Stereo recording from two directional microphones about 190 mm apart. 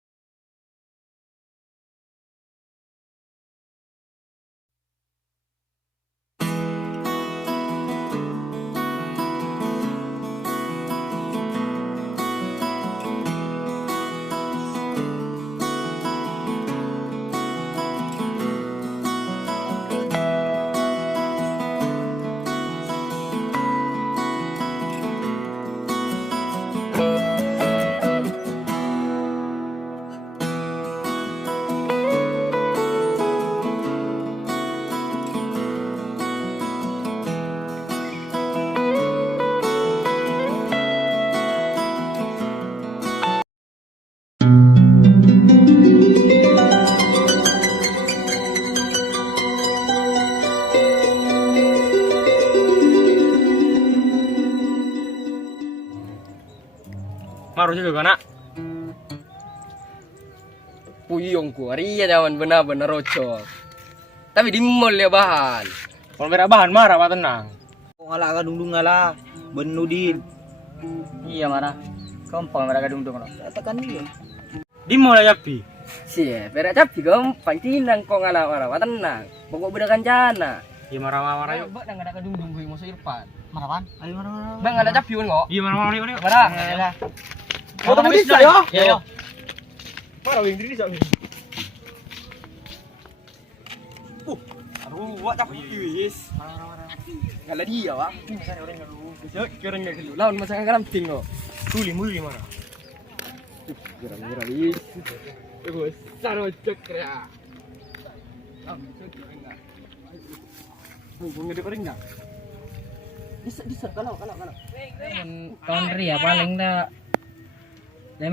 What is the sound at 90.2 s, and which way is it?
Speech, 40° left (ahead or behind).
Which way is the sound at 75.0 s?
30° right (ahead or behind).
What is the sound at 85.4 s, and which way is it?
Speech, 5° right (ahead or behind).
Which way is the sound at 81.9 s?
5° right (ahead or behind).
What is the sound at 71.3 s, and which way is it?
A man's voice, 10° right (ahead or behind).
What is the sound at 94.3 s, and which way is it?
A man's voice, 35° right (ahead or behind).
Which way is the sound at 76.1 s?
10° right (ahead or behind).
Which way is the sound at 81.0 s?
20° right (ahead or behind).